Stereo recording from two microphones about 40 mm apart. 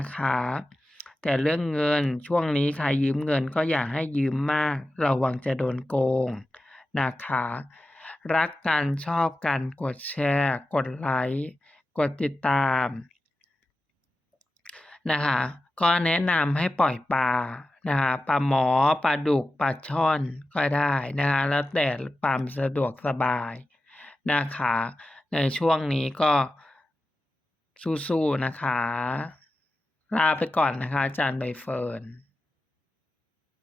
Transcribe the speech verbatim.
นะคะแต่เรื่องเงินช่วงนี้ใครยืมเงินก็อย่าให้ยืมมากระวังจะโดนโกงนะคะรักกันชอบกันกดแชร์กดไลค์กดติดตามนะคะก็แนะนำให้ปล่อยปลานะคะปลาหมอปลาดุกปลาช่อนก็ได้นะคะแล้วแต่ความสะดวกสบายนะคะในช่วงนี้ก็สู้ๆนะคะลาไปก่อนนะคะอาจารย์ใบเฟิร์น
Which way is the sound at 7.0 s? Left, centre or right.
Left.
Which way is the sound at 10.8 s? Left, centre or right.
Left.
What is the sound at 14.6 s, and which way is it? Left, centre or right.
Speech, left.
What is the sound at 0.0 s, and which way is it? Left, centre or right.
Speech, left.